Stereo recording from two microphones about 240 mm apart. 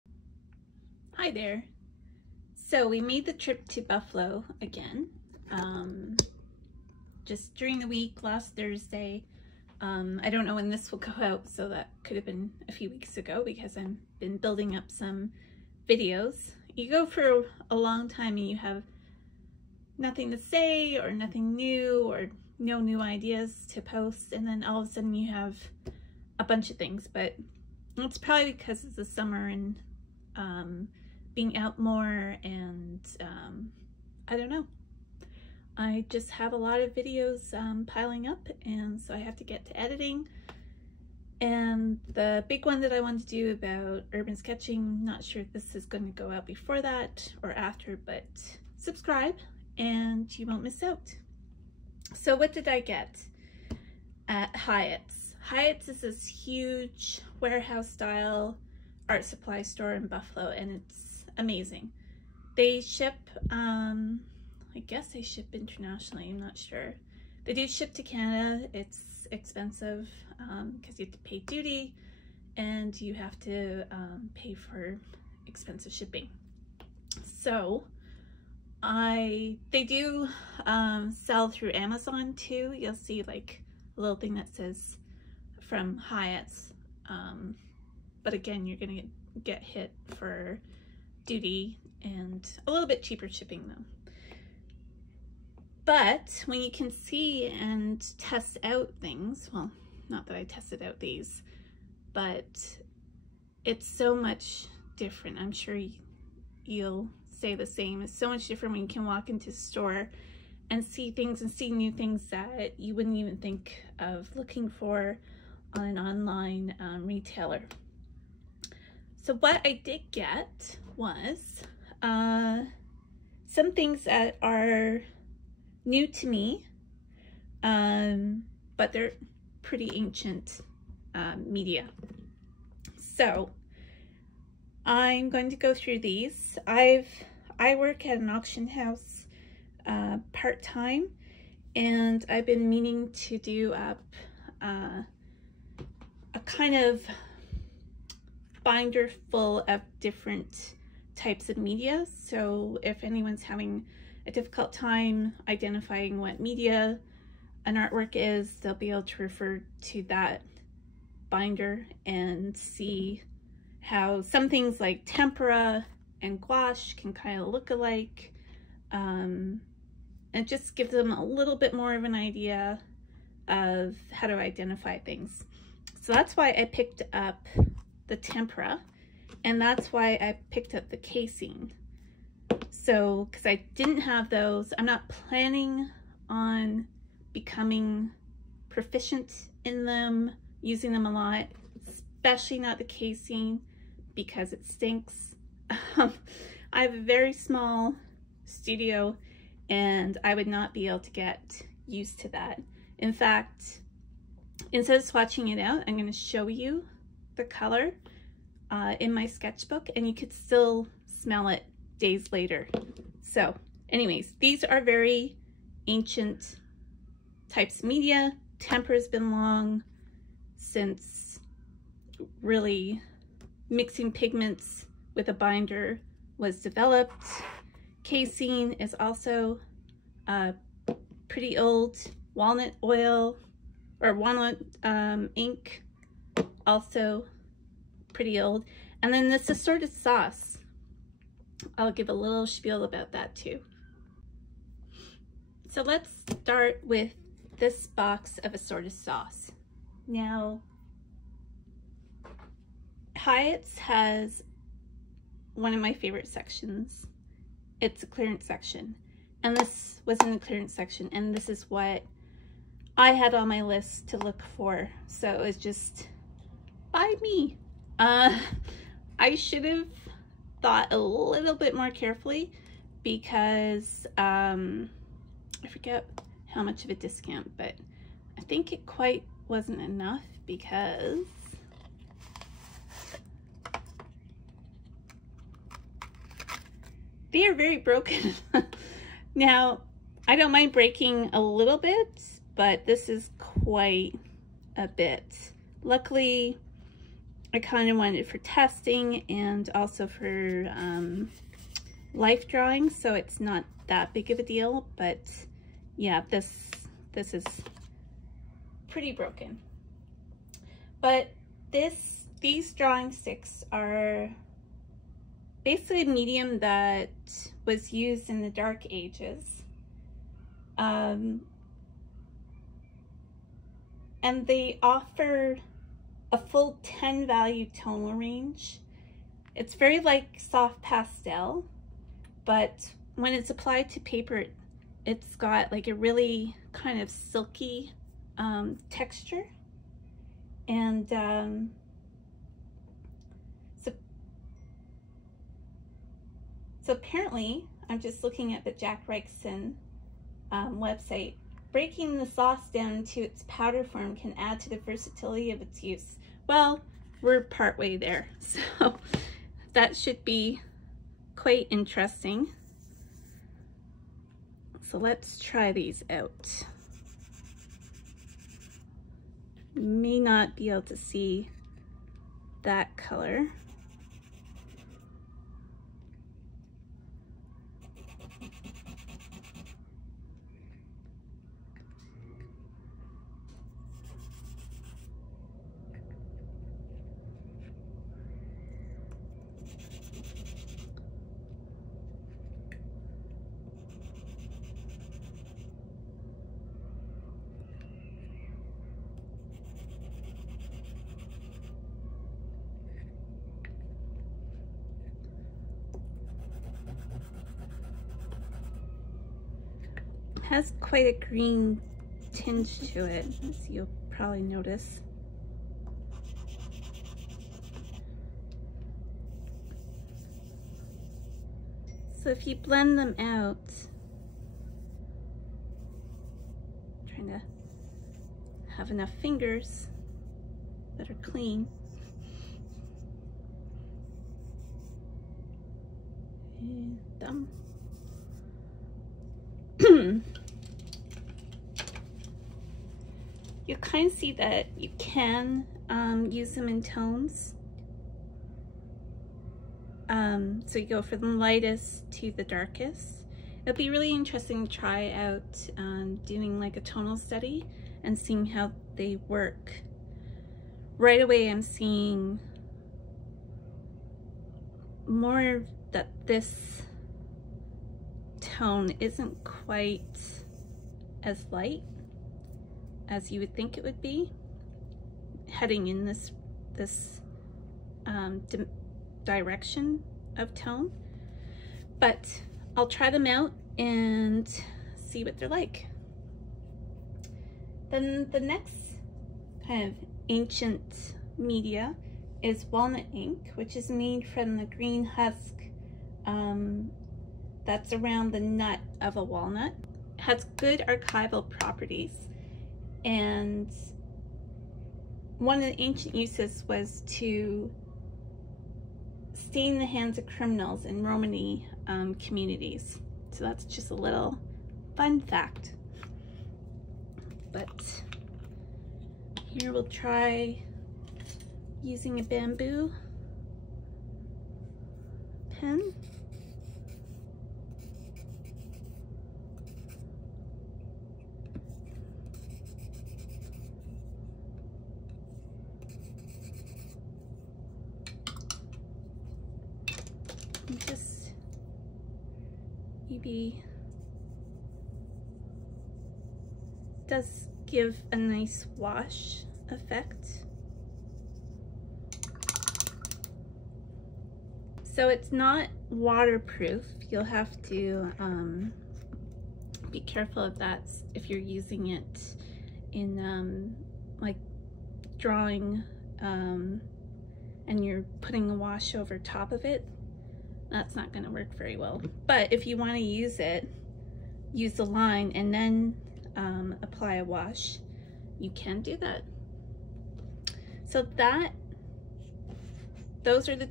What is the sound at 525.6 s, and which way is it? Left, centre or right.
Speech, centre.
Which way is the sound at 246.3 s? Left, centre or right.
Centre.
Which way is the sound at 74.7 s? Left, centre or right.
Left.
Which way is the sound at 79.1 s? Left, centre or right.
Centre.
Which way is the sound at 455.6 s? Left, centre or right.
Centre.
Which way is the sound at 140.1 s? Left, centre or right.
Centre.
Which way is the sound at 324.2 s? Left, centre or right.
Centre.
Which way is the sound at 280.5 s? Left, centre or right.
Centre.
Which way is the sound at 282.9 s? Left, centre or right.
Centre.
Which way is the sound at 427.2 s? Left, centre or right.
Left.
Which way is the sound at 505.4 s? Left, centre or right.
Centre.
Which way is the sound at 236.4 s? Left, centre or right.
Centre.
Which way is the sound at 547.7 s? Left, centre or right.
Centre.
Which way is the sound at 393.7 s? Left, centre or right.
Centre.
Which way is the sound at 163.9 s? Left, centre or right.
Centre.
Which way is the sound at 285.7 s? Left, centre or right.
Centre.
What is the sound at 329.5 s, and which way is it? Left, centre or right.
A woman's voice, centre.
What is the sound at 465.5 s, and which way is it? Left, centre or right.
A woman's voice, centre.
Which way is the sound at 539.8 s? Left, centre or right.
Centre.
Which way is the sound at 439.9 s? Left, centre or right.
Centre.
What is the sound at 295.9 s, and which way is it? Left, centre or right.
A woman's voice, centre.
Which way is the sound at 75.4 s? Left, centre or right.
Centre.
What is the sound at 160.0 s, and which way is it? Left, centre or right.
Speech, centre.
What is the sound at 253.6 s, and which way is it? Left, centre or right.
Speech, centre.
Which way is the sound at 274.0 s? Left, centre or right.
Centre.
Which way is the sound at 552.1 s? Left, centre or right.
Centre.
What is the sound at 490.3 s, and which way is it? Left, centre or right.
A woman's voice, centre.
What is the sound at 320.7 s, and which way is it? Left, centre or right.
A woman's voice, centre.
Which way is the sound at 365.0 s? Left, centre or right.
Centre.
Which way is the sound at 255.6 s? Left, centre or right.
Centre.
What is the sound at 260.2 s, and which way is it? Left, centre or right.
Speech, centre.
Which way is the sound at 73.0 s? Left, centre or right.
Centre.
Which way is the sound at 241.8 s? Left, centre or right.
Centre.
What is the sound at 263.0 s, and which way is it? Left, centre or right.
Speech, centre.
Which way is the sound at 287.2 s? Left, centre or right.
Centre.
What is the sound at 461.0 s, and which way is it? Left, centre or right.
A woman's voice, centre.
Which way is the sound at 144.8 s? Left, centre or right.
Centre.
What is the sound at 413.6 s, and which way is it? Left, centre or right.
A woman's voice, centre.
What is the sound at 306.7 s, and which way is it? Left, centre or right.
Music, centre.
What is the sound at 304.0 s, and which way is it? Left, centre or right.
A woman's voice, centre.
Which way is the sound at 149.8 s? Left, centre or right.
Centre.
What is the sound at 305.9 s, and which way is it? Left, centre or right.
A woman's voice, centre.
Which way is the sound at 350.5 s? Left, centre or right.
Centre.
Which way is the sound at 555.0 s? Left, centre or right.
Centre.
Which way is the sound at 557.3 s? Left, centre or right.
Centre.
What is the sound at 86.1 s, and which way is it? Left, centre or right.
Speech, centre.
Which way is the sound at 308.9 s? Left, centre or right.
Centre.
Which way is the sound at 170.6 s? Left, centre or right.
Centre.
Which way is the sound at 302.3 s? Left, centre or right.
Centre.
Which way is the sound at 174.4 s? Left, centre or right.
Centre.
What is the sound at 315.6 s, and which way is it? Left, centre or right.
A woman's voice, centre.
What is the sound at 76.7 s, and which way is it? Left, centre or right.
Computer keyboard, centre.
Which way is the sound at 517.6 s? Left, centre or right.
Centre.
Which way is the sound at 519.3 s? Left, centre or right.
Centre.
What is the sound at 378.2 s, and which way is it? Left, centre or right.
Rub, centre.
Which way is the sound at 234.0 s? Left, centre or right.
Centre.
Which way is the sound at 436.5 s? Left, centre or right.
Left.